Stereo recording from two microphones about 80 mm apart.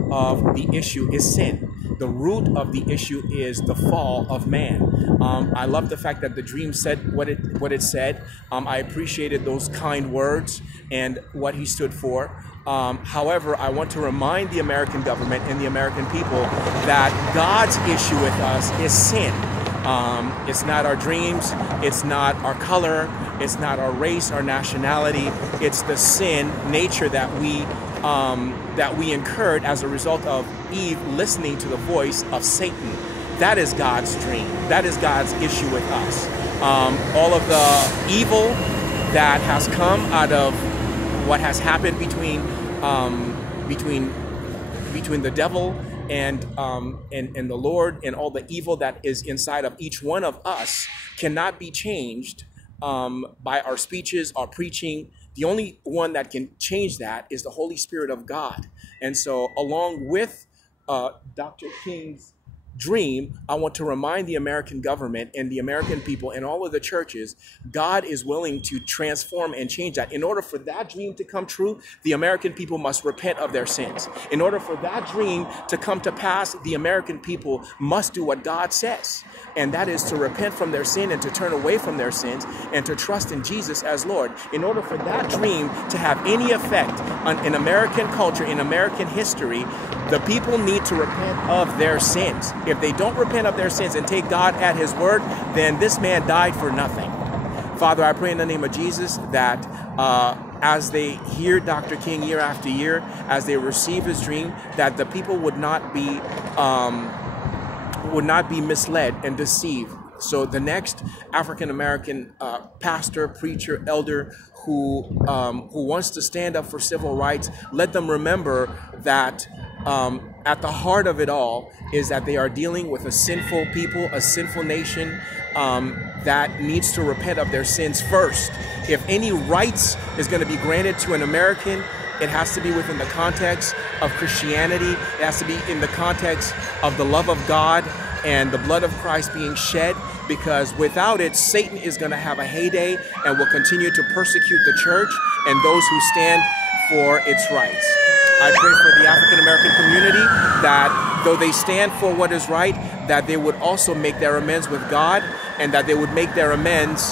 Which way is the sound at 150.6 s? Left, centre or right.
Centre.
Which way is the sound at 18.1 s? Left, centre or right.
Centre.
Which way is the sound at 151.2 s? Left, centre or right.
Centre.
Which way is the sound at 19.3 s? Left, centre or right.
Centre.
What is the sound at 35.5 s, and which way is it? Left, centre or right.
Speech, right.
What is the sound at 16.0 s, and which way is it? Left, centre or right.
Speech, right.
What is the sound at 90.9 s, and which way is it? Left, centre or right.
Speech, right.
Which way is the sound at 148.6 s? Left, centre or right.
Centre.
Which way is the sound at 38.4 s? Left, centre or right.
Right.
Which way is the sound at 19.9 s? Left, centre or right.
Centre.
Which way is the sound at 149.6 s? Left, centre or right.
Centre.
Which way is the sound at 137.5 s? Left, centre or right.
Centre.